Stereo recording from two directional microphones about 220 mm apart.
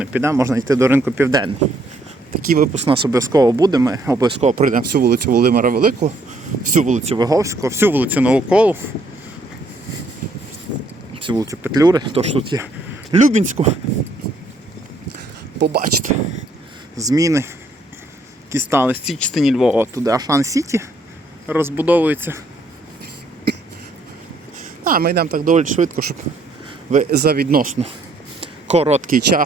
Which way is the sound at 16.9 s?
15° right (ahead or behind).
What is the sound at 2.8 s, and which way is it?
Speech, 20° right (ahead or behind).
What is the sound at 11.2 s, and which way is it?
Speech, 20° right (ahead or behind).